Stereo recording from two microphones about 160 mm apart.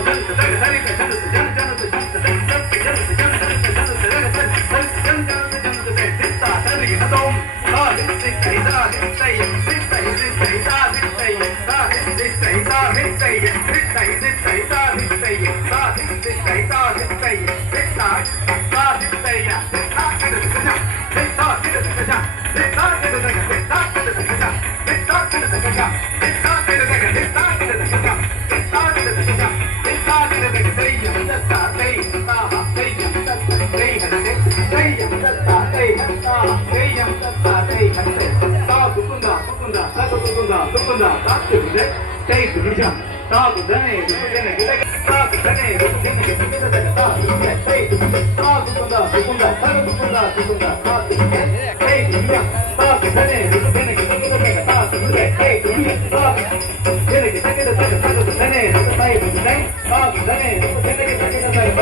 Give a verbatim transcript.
Hey,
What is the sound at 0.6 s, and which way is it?
Music, 50° left (ahead or behind).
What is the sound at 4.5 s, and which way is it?
Music, 45° left (ahead or behind).